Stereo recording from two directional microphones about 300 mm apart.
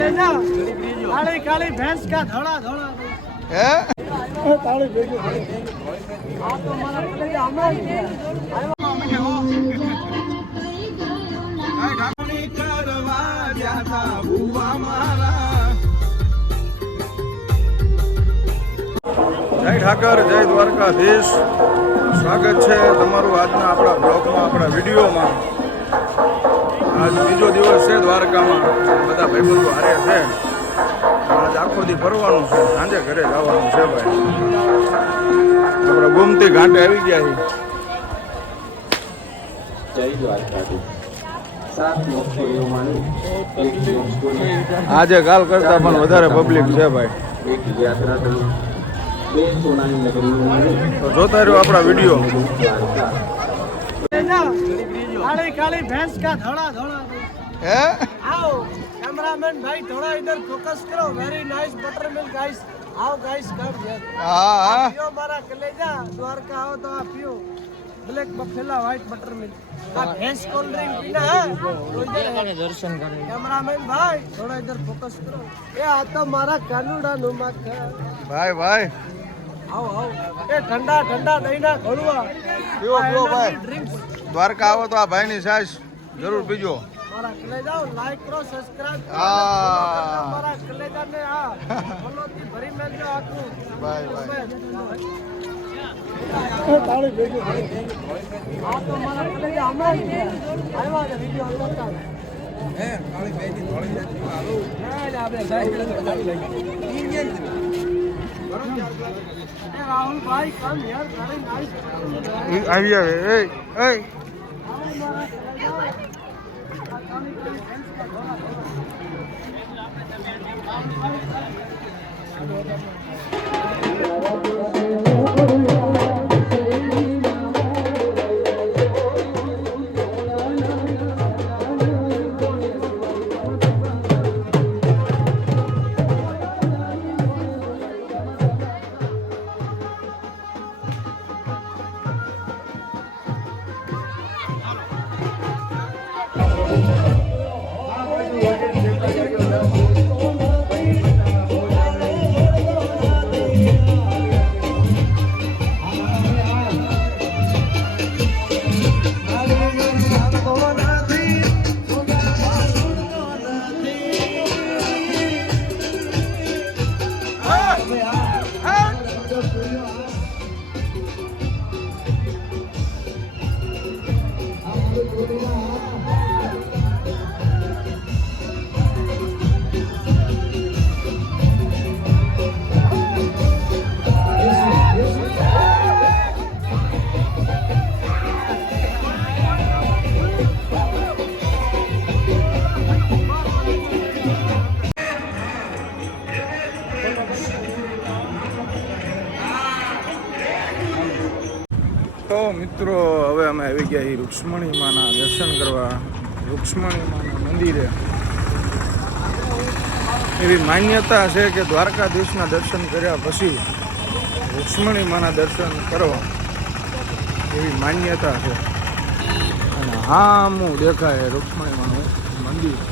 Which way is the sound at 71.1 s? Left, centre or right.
Centre.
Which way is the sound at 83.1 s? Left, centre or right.
Centre.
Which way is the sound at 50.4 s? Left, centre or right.
Centre.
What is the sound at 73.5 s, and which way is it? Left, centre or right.
Speech, centre.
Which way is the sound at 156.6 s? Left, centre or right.
Centre.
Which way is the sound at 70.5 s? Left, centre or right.
Right.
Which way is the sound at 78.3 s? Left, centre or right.
Centre.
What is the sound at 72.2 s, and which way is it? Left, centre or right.
Speech, right.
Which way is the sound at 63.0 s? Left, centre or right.
Centre.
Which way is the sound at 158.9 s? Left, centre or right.
Centre.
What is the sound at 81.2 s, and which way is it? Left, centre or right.
Speech, centre.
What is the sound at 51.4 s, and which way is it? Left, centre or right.
Speech, centre.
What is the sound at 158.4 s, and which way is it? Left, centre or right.
Music, centre.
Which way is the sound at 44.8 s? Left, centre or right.
Centre.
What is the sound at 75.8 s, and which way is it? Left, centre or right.
Speech, centre.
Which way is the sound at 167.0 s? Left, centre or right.
Centre.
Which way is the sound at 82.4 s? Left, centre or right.
Right.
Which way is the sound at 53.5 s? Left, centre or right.
Centre.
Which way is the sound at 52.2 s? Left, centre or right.
Centre.